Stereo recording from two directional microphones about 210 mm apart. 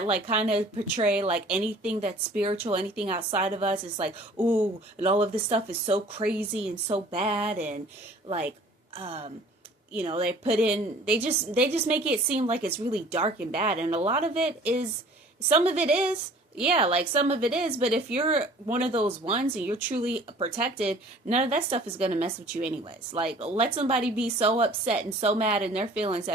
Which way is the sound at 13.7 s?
30° right (ahead or behind).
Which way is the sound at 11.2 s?
30° right (ahead or behind).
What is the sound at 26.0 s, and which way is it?
Speech, 25° right (ahead or behind).